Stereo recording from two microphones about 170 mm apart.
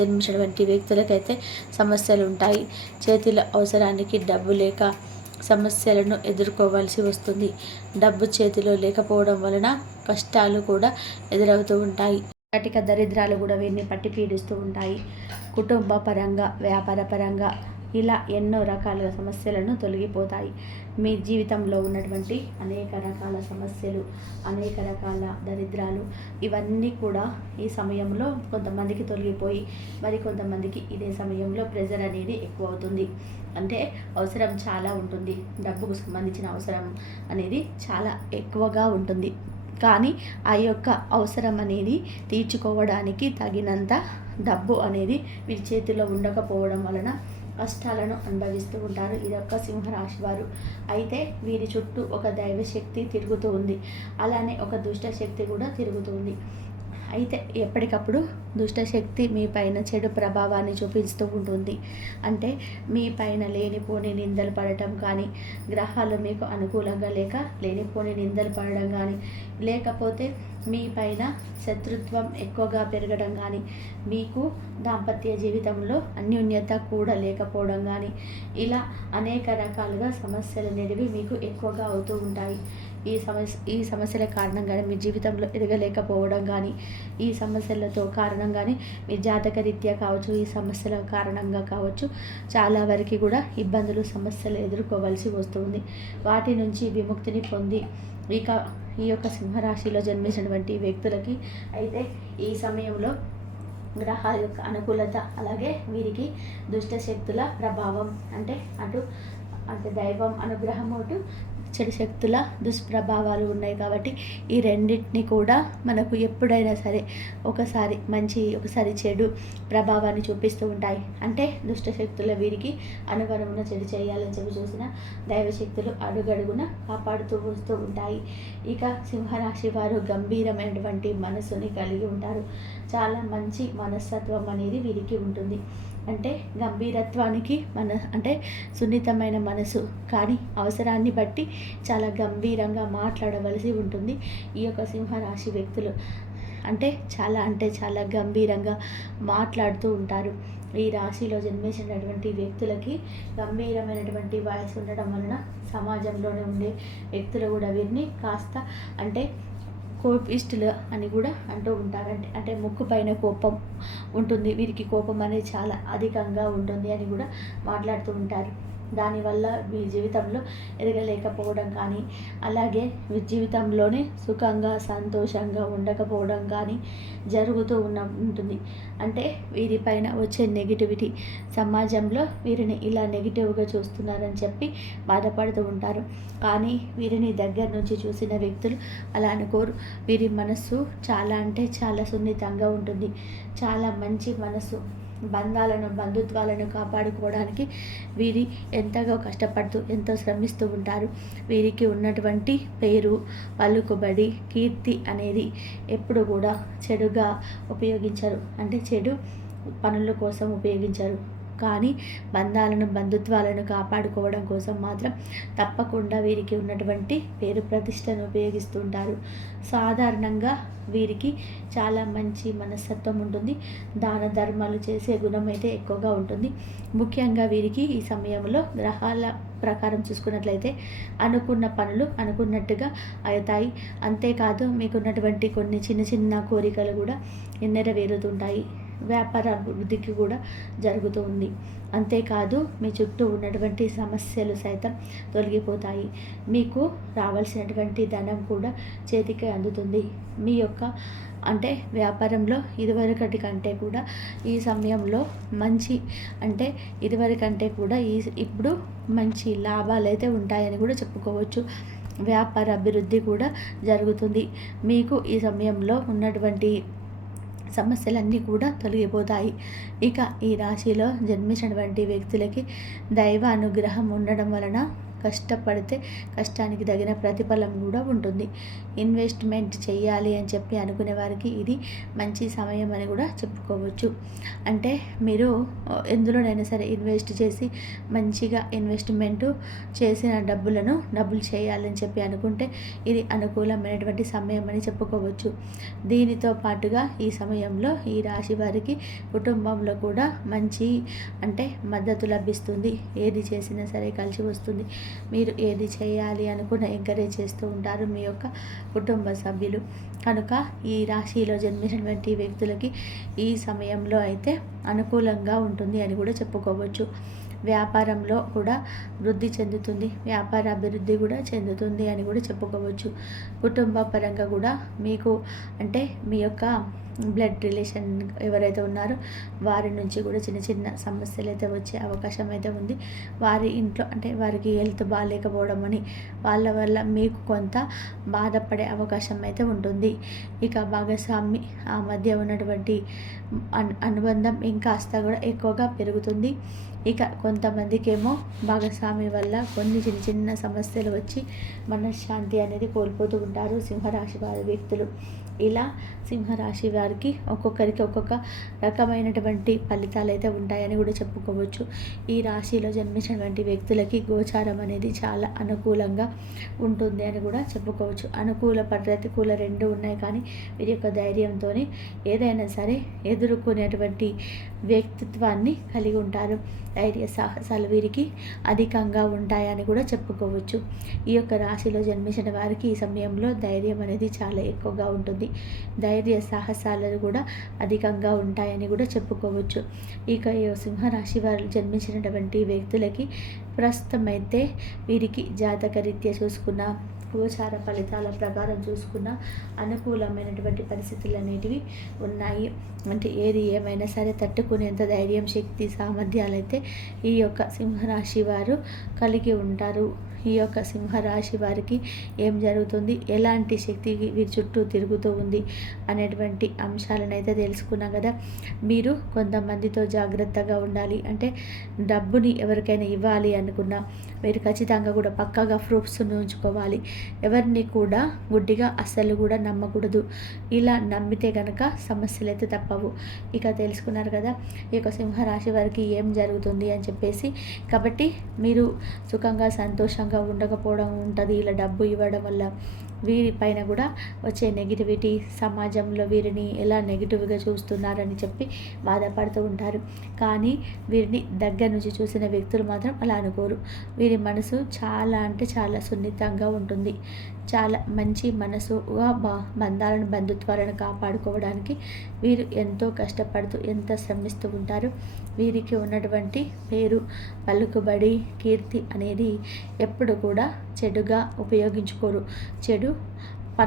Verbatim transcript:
జన్మించినటువంటి వ్యక్తులకైతే సమస్యలు ఉంటాయి. చేతిలో అవసరానికి డబ్బు లేక సమస్యలను ఎదుర్కోవాల్సి వస్తుంది. డబ్బు చేతిలో లేకపోవడం వలన కష్టాలు కూడా ఎదురవుతూ ఉంటాయి. కటిక దరిద్రాలు కూడా వీరిని పట్టి పీడిస్తూ ఉంటాయి. కుటుంబ పరంగా, వ్యాపార పరంగా ఇలా ఎన్నో రకాల సమస్యలను తొలగిపోతాయి. మీ జీవితంలో ఉన్నటువంటి అనేక రకాల సమస్యలు, అనేక రకాల దరిద్రాలు ఇవన్నీ కూడా ఈ సమయంలో కొంతమందికి తొలగిపోయి మరి కొంతమందికి ఇదే సమయంలో ప్రెజర్ అనేది ఎక్కువ అవుతుంది. అంటే అవసరం చాలా ఉంటుంది, డబ్బుకు సంబంధించిన అవసరం అనేది చాలా ఎక్కువగా ఉంటుంది. కానీ ఆ యొక్క అవసరం అనేది తీర్చుకోవడానికి తగినంత డబ్బు అనేది వీరి చేతిలో ఉండకపోవడం వలన కష్టాలను అనుభవిస్తూ ఉంటారు ఈ యొక్క సింహరాశి వారు. అయితే వీరి చుట్టూ ఒక దైవశక్తి తిరుగుతూ ఉంది, అలానే ఒక దుష్ట శక్తి కూడా తిరుగుతుంది. అయితే ఎప్పటికప్పుడు దుష్టశక్తి మీ పైన చెడు ప్రభావాన్ని చూపిస్తూ ఉంటుంది. అంటే మీ పైన లేనిపోని నిందలు పడటం కానీ, గ్రహాలు మీకు అనుకూలంగా లేక లేనిపోని నిందలు పడడం కానీ, లేకపోతే మీ పైన శత్రుత్వం ఎక్కువగా పెరగడం కానీ, మీకు దాంపత్య జీవితంలో అన్యోన్యత కూడా లేకపోవడం కానీ, ఇలా అనేక రకాలుగా సమస్యలు అనేవి మీకు ఎక్కువగా అవుతూ ఉంటాయి. ఈ సమస్య ఈ సమస్యల కారణంగానే మీ జీవితంలో ఎదగలేకపోవడం కానీ, ఈ సమస్యలతో కారణంగానే మీ జాతక రీత్యా కావచ్చు, ఈ సమస్యల కారణంగా కావచ్చు, చాలా వరకు కూడా ఇబ్బందులు సమస్యలు ఎదుర్కోవాల్సి వస్తుంది. వాటి నుంచి విముక్తిని పొంది ఇక ఈ యొక్క సింహరాశిలో జన్మించినటువంటి వ్యక్తులకి అయితే ఈ సమయంలో గ్రహాల యొక్క అనుకూలత, అలాగే వీరికి దుష్ట శక్తుల ప్రభావం అంటే అటు అంటే దైవం అనుగ్రహం, అటు చెడు శక్తుల దుష్ప్రభావాలు ఉన్నాయి. కాబట్టి ఈ రెండింటిని కూడా మనకు ఎప్పుడైనా సరే ఒకసారి మంచి ఒకసారి చెడు ప్రభావాన్ని చూపిస్తూ ఉంటాయి. అంటే దుష్ట శక్తుల వీరికి అనుగుణమున చెడు చేయాలని చెప్పి చూసిన దైవశక్తులు అడుగడుగున కాపాడుతూ వస్తూ ఉంటాయి. ఇక సింహరాశి వారు గంభీరమైనటువంటి మనసుని కలిగి ఉంటారు. చాలా మంచి మనస్తత్వం అనేది వీరికి ఉంటుంది. అంటే గంభీరత్వానికి మన అంటే సున్నితమైన మనసు, కానీ అవసరాన్ని బట్టి చాలా గంభీరంగా మాట్లాడవలసి ఉంటుంది ఈ యొక్క సింహరాశి వ్యక్తులు. అంటే చాలా అంటే చాలా గంభీరంగా మాట్లాడుతూ ఉంటారు. ఈ రాశిలో జన్మించినటువంటి వ్యక్తులకి గంభీరమైనటువంటి వాయిస్ ఉండడం వలన సమాజంలోనే ఉండే వ్యక్తులు కూడా వీరిని కాస్త అంటే కోపిస్టులు అని కూడా అంటూ ఉంటారంటే అంటే ముక్కు పైన కోపం ఉంటుంది, వీరికి కోపం అనేది చాలా అధికంగా ఉంటుంది అని కూడా మాట్లాడుతూ ఉంటారు. దానివల్ల మీ జీవితంలో ఎదగలేకపోవడం కానీ, అలాగే మీ జీవితంలోనే సుఖంగా సంతోషంగా ఉండకపోవడం కానీ జరుగుతూ ఉన్న ఉంటుంది. అంటే వీరిపైన వచ్చే నెగిటివిటీ, సమాజంలో వీరిని ఇలా నెగిటివ్గా చూస్తున్నారని చెప్పి బాధపడుతూ ఉంటారు. కానీ వీరిని దగ్గర నుంచి చూసిన వ్యక్తులు అలా అనుకోరు. వీరి మనస్సు చాలా అంటే చాలా సున్నితంగా ఉంటుంది, చాలా మంచి మనస్సు. బంధాలను బంధుత్వాలను కాపాడుకోవడానికి వీరి ఎంతగా కష్టపడుతూ ఎంతో శ్రమిస్తూ ఉంటారు. వీరికి ఉన్నటువంటి పేరు, పలుకుబడి, కీర్తి అనేది ఎప్పుడు కూడా చెడుగా ఉపయోగించరు, అంటే చెడు పనుల కోసం ఉపయోగించరు. కానీ బంధాలను బంధుత్వాలను కాపాడుకోవడం కోసం మాత్రం తప్పకుండా వీరికి ఉన్నటువంటి పేరు ప్రతిష్టను ఉపయోగిస్తుంటారు. సాధారణంగా వీరికి చాలా మంచి మనస్తత్వం ఉంటుంది. దాన ధర్మాలు చేసే గుణం అయితే ఎక్కువగా ఉంటుంది. ముఖ్యంగా వీరికి ఈ సమయంలో గ్రహాల ప్రకారం చూసుకున్నట్లయితే అనుకున్న పనులు అనుకున్నట్టుగా అవుతాయి. అంతేకాదు మీకున్నటువంటి కొన్ని చిన్న చిన్న కోరికలు కూడా నెరవేరుతుంటాయి. వ్యాపార అభివృద్ధికి కూడా జరుగుతూ ఉంది. అంతేకాదు మీ చుట్టూ ఉన్నటువంటి సమస్యలు సైతం తొలగిపోతాయి. మీకు రావాల్సినటువంటి ధనం కూడా చేతికి అందుతుంది. మీ యొక్క అంటే వ్యాపారంలో ఇదివరకటి కంటే కూడా ఈ సమయంలో మంచి అంటే ఇదివరకంటే కూడా ఈ ఇప్పుడు మంచి లాభాలు అయితే ఉంటాయని కూడా చెప్పుకోవచ్చు. వ్యాపార అభివృద్ధి కూడా జరుగుతుంది. మీకు ఈ సమయంలో ఉన్నటువంటి సమస్యలన్నీ కూడా తొలగిపోతాయి. ఇక ఈ రాశిలో జన్మించినటువంటి వ్యక్తులకి దైవ అనుగ్రహం ఉండడం వలన కష్టపడితే కష్టానికి తగిన ప్రతిఫలం కూడా ఉంటుంది. ఇన్వెస్ట్మెంట్ చేయాలి అని చెప్పి అనుకునే వారికి ఇది మంచి సమయం అని కూడా చెప్పుకోవచ్చు. అంటే మీరు ఎందులోనైనా సరే ఇన్వెస్ట్ చేసి మంచిగా ఇన్వెస్ట్మెంట్ చేసిన డబ్బులను డబ్బులు చేయాలని చెప్పి అనుకుంటే ఇది అనుకూలమైనటువంటి సమయం అని చెప్పుకోవచ్చు. దీనితో పాటుగా ఈ సమయంలో ఈ రాశి వారికి కుటుంబంలో కూడా మంచి అంటే మద్దతు లభిస్తుంది. ఏది చేసినా సరే కలిసి వస్తుంది. మీరు ఏది చేయాలి అనుకున్న ఎంకరేజ్ చేస్తూ ఉంటారు మీ యొక్క కుటుంబ సభ్యులు. కనుక ఈ రాశిలో జన్మించినటువంటి వ్యక్తులకి ఈ సమయంలో అయితే అనుకూలంగా ఉంటుంది అని కూడా చెప్పుకోవచ్చు. వ్యాపారంలో కూడా వృద్ధి చెందుతుంది. వ్యాపార అభివృద్ధి కూడా చెందుతుంది అని కూడా చెప్పుకోవచ్చు. కుటుంబ పరంగా కూడా మీకు అంటే మీ యొక్క బ్లడ్ రిలేషన్ ఎవరైతే ఉన్నారో వారి నుంచి కూడా చిన్న చిన్న సమస్యలు అయితే వచ్చే అవకాశం అయితే ఉంది. వారి ఇంట్లో అంటే వారికి హెల్త్ బాగాలేకపోవడం అని వాళ్ళ వల్ల మీకు కొంత బాధపడే అవకాశం అయితే ఉంటుంది. ఇక భాగస్వామి ఆ మధ్య ఉన్నటువంటి అను అనుబంధం ఇంకాస్త కూడా ఎక్కువగా పెరుగుతుంది. ఇక కొంతమందికేమో భాగస్వామి వల్ల కొన్ని చిన్న చిన్న సమస్యలు వచ్చి మనశ్శాంతి అనేది కోల్పోతూ ఉంటారు సింహరాశి వారి వ్యక్తులు. ఇలా సింహరాశి వారికి ఒక్కొక్కరికి ఒక్కొక్క రకమైనటువంటి ఫలితాలు అయితే ఉంటాయని కూడా చెప్పుకోవచ్చు. ఈ రాశిలో జన్మించినటువంటి వ్యక్తులకి గోచారం అనేది చాలా అనుకూలంగా ఉంటుంది అని కూడా చెప్పుకోవచ్చు. అనుకూల ప్రతికూల రెండు ఉన్నాయి, కానీ వీరి యొక్క ధైర్యంతో ఏదైనా సరే ఎదుర్కొనేటువంటి వ్యక్తిత్వాన్ని కలిగి ఉంటారు. ధైర్య సాహసాలు వీరికి అధికంగా ఉంటాయని కూడా చెప్పుకోవచ్చు. ఈ యొక్క రాశిలో జన్మించిన వారికి ఈ సమయంలో ధైర్యం అనేది చాలా ఎక్కువగా ఉంటుంది. ధైర్య సాహసాలు కూడా అధికంగా ఉంటాయని కూడా చెప్పుకోవచ్చు. ఇక ఈ సింహరాశి వారు జన్మించినటువంటి వ్యక్తులకి ప్రస్తుతం అయితే వీరికి జాతక రీత్యా చూసుకున్న గోచార ఫలితాల ప్రకారం చూసుకున్న అనుకూలమైనటువంటి పరిస్థితులు అనేటివి ఉన్నాయి. అంటే ఏది ఏమైనా సరే తట్టుకునేంత ధైర్యం, శక్తి, సామర్థ్యాలు అయితే ఈ యొక్క సింహరాశి వారు కలిగి ఉంటారు. ఈ యొక్క సింహరాశి వారికి ఏం జరుగుతుంది, ఎలాంటి శక్తి వీరి చుట్టూ తిరుగుతూ ఉంది అనేటువంటి అంశాలను అయితే తెలుసుకున్నాం కదా. మీరు కొంతమందితో జాగ్రత్తగా ఉండాలి. అంటే డబ్బుని ఎవరికైనా ఇవ్వాలి అనుకున్నా మీరు ఖచ్చితంగా కూడా పక్కాగా ప్రూఫ్స్ని ఉంచుకోవాలి. ఎవరిని కూడా గుడ్డిగా అస్సలు కూడా నమ్మకూడదు. ఇలా నమ్మితే కనుక సమస్యలు అయితే తప్పవు. ఇక తెలుసుకున్నారు కదా ఈ యొక్క సింహరాశి వారికి ఏం జరుగుతుంది అని చెప్పేసి. కాబట్టి మీరు సుఖంగా సంతోషంగా ఉండకపోవడం ఉంటుంది. ఇలా డబ్బు ఇవ్వడం వల్ల వీరిపైన కూడా వచ్చే నెగిటివిటీ, సమాజంలో వీరిని ఎలా నెగిటివ్గా చూస్తున్నారని చెప్పి బాధపడుతూ ఉంటారు. కానీ వీరిని దగ్గర నుంచి చూసిన వ్యక్తులు మాత్రం అలా అనుకోరు. వీరి మనసు చాలా అంటే చాలా సున్నితంగా ఉంటుంది. చాలా మంచి మనసుగా బా బంధాలను బంధుత్వాలను కాపాడుకోవడానికి వీరు ఎంతో కష్టపడుతూ ఎంత శ్రమిస్తూ ఉంటారు. వీరికి ఉన్నటువంటి పేరు, పలుకుబడి, కీర్తి అనేది ఎప్పుడు కూడా చెడుగా ఉపయోగించుకోరు. చెడు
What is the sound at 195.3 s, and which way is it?
A woman's voice, 45° right (ahead or behind).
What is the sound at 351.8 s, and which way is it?
A woman's voice, 45° right (ahead or behind).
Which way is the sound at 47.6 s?
50° right (ahead or behind).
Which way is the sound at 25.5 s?
50° right (ahead or behind).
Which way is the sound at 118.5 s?
45° right (ahead or behind).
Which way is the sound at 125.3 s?
40° right (ahead or behind).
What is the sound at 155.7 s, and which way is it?
A woman's voice, 45° right (ahead or behind).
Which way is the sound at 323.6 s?
50° right (ahead or behind).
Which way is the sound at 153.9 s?
40° right (ahead or behind).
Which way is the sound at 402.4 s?
60° right (ahead or behind).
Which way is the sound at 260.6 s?
50° right (ahead or behind).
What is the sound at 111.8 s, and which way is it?
A woman's voice, 45° right (ahead or behind).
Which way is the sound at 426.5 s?
65° right (ahead or behind).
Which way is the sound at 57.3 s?
50° right (ahead or behind).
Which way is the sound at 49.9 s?
45° right (ahead or behind).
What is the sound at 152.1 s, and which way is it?
A woman's voice, 40° right (ahead or behind).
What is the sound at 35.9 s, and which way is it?
A woman's voice, 50° right (ahead or behind).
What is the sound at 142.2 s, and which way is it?
A woman's voice, 40° right (ahead or behind).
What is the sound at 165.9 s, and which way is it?
A woman's voice, 40° right (ahead or behind).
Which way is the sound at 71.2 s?
50° right (ahead or behind).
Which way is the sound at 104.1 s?
40° right (ahead or behind).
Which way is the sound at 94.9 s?
50° right (ahead or behind).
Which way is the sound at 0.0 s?
35° right (ahead or behind).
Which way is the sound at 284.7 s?
50° right (ahead or behind).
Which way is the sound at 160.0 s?
45° right (ahead or behind).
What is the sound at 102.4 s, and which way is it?
A woman's voice, 50° right (ahead or behind).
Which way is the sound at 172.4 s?
40° right (ahead or behind).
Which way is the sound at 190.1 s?
55° right (ahead or behind).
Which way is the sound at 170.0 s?
40° right (ahead or behind).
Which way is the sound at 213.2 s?
55° right (ahead or behind).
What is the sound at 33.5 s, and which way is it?
A woman's voice, 50° right (ahead or behind).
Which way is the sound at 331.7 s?
50° right (ahead or behind).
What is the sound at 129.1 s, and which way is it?
A woman's voice, 40° right (ahead or behind).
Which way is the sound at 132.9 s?
40° right (ahead or behind).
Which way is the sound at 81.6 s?
55° right (ahead or behind).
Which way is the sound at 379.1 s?
60° right (ahead or behind).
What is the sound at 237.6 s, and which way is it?
A woman's voice, 45° right (ahead or behind).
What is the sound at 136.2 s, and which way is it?
A woman's voice, 40° right (ahead or behind).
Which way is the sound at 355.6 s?
50° right (ahead or behind).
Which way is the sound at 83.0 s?
50° right (ahead or behind).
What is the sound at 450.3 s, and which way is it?
A woman's voice, 55° right (ahead or behind).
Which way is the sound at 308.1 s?
50° right (ahead or behind).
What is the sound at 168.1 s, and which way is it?
A woman's voice, 30° right (ahead or behind).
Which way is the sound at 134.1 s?
35° right (ahead or behind).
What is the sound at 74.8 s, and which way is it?
A woman's voice, 50° right (ahead or behind).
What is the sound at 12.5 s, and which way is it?
A woman's voice, 55° right (ahead or behind).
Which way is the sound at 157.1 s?
40° right (ahead or behind).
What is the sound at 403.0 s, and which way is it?
A woman's voice, 55° right (ahead or behind).